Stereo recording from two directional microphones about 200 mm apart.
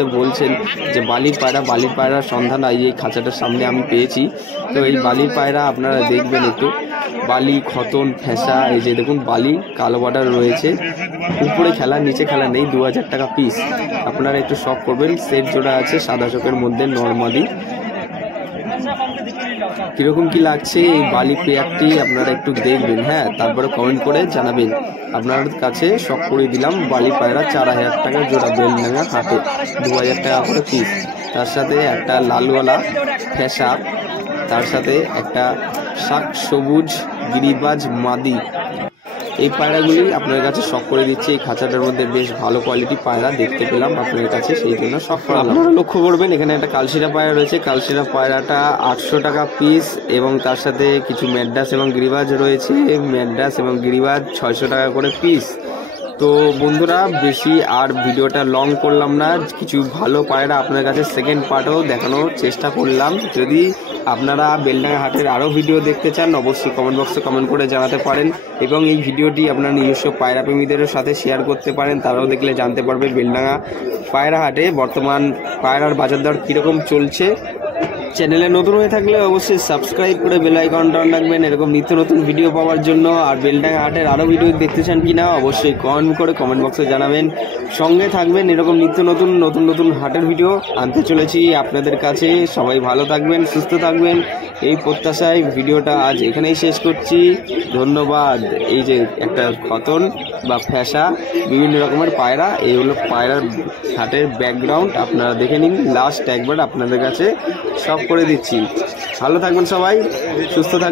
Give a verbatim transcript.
বলছেন যে বালির পায়রা বালির পায়রার সন্ধান এই খাঁচাটার সামনে আমি পেয়েছি। তো এই বালির পায়রা আপনারা দেখবেন একটু, বালি খতন ফেঁসা, এই যে দেখুন বালি কালো বর্ডার রয়েছে, উপরে খেলা নিচে খেলা নেই, দু হাজার টাকা পিস। আপনারা একটু শখ করবেন। সেট জোড়া আছে সাদা চোখের মধ্যে নর্মালি। কিরকম কি লাগছে এই বালি পেয়ারটি আপনারা একটু দেখবেন, হ্যাঁ, তারপরে কমেন্ট করে জানাবেন। আপনার কাছে শখ করে দিলাম বালি পায়রা চার হাজার টাকা জোড়া, বেলডাঙ্গা হাটে দু হাজার টাকা করে পিস। তার সাথে একটা লালওয়ালা ফেঁসা, তার সাথে একটা শাক সবুজ গিরিবাজ মাদি। এই পায়রাগুলি আপনার কাছে শখ করে দিচ্ছে। এই খাঁচাটার মধ্যে বেশ ভালো কোয়ালিটি পায়রা দেখতে পেলাম আপনার কাছে, সেই জন্য শখ করা। আপনারা লক্ষ্য করবেন এখানে একটা কালশিরা পায়রা রয়েছে। কালশিরা পায়রাটা আটশো টাকা পিস এবং তার সাথে কিছু ম্যাড্রাস এবং গিরিবাজ রয়েছে। ম্যাড্রাস এবং গিরিবাজ ছয়শো টাকা করে পিস। তো বন্ধুরা বেশি আর ভিডিওটা লং করলাম না, কিছু ভালো পায়রা আপনার কাছে সেকেন্ড পার্টও দেখানোর চেষ্টা করলাম। যদি আপনারা বেলডাঙ্গা হাটের আরও ভিডিও দেখতে চান অবশ্যই কমেন্ট বক্সে কমেন্ট করে জানাতে পারেন এবং এই ভিডিওটি আপনার নিজস্ব পায়রা প্রেমীদেরও সাথে শেয়ার করতে পারেন, তারাও দেখলে জানতে পারবে বেলডাঙ্গা পায়রা হাটে বর্তমান পায়রার বাজার দর কীরকম চলছে। চ্যানেলে নতুন হয়ে থাকলে অবশ্যই সাবস্ক্রাইব করে বেল আইকনটা অন রাখবেন এরকম নিত্য নতুন ভিডিও পাওয়ার জন্য। আর বেলডাঙ্গা হাটের আরও ভিডিও দেখতে চান কি না অবশ্যই কমেন্ট করে কমেন্ট বক্সে জানাবেন। সঙ্গে থাকবেন, এরকম নিত্য নতুন নতুন নতুন হাটের ভিডিও আনতে চলেছি আপনাদের কাছে। সবাই ভালো থাকবেন, সুস্থ থাকবেন, এই প্রত্যাশায় ভিডিওটা আজ এখানেই শেষ করছি। ধন্যবাদ। এই যে একটা খতন বা ফ্যাসা বিভিন্ন রকমের পায়রা, এই হলো পায়রার হাটের ব্যাকগ্রাউন্ড। আপনারা দেখে নিন, লাস্ট একবার আপনাদের কাছে সব করে দিচ্ছি। ভালো থাকবেন সবাই, সুস্থ থাকবেন।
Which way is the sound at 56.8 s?
15° left (ahead or behind).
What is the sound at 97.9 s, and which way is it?
Speech, 20° left (ahead or behind).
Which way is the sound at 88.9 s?
15° left (ahead or behind).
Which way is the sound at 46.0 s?
25° left (ahead or behind).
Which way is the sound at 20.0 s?
20° left (ahead or behind).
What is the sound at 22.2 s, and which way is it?
Speech, 15° left (ahead or behind).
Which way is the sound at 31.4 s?
20° left (ahead or behind).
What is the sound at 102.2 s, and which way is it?
Speech, 20° left (ahead or behind).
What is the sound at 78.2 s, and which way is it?
Speech, 25° left (ahead or behind).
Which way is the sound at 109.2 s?
20° left (ahead or behind).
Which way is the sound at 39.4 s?
20° left (ahead or behind).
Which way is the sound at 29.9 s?
20° left (ahead or behind).